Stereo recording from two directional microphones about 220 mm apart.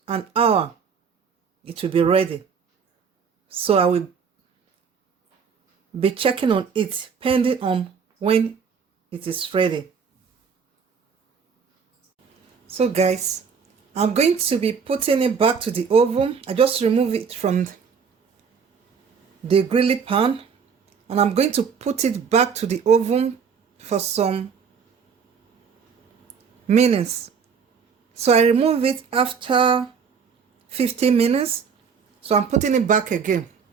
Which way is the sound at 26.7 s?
30° right (ahead or behind).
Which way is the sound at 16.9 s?
25° right (ahead or behind).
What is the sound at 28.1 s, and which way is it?
Speech, 30° right (ahead or behind).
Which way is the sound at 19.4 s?
25° right (ahead or behind).